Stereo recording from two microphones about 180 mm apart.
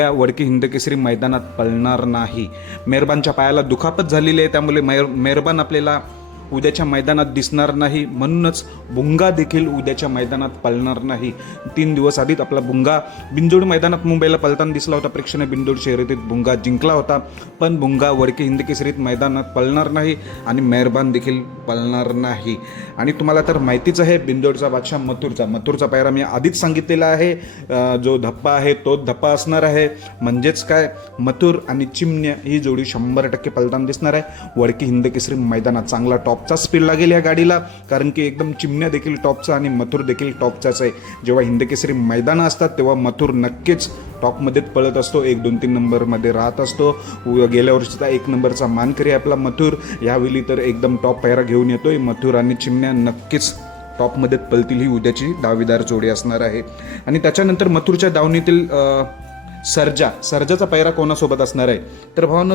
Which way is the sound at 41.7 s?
50° left (ahead or behind).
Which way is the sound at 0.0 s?
55° left (ahead or behind).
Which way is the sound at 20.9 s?
60° left (ahead or behind).